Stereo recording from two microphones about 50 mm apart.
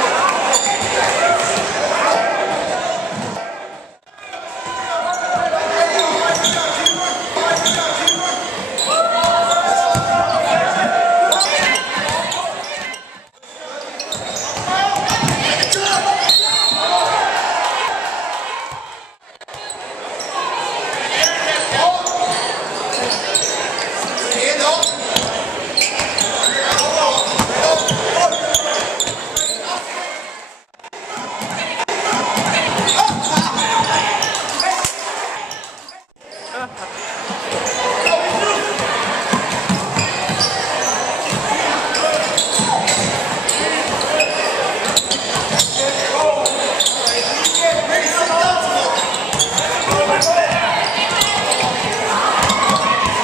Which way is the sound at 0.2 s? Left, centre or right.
Right.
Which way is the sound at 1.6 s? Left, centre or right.
Centre.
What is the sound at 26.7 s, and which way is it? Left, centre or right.
Basketball bounce, right.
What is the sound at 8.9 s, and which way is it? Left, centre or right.
Basketball bounce, right.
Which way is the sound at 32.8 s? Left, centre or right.
Centre.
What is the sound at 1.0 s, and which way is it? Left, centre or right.
Basketball bounce, right.